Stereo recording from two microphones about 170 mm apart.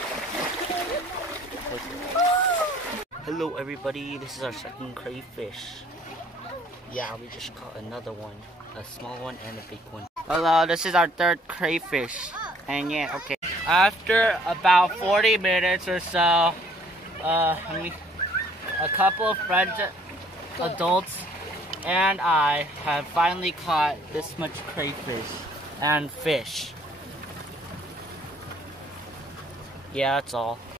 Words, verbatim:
Hello everybody, this is our second crayfish. Yeah, we just caught another one. A small one and a big one. Hello, this is our third crayfish. And yeah, okay. After about forty minutes or so, uh, I mean, a couple of friends, adults, and I have finally caught this much crayfish and fish. Yeah, that's all.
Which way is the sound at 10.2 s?
Centre (ahead or behind).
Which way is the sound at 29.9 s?
5° left (ahead or behind).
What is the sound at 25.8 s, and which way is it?
Speech, 20° right (ahead or behind).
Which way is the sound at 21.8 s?
5° right (ahead or behind).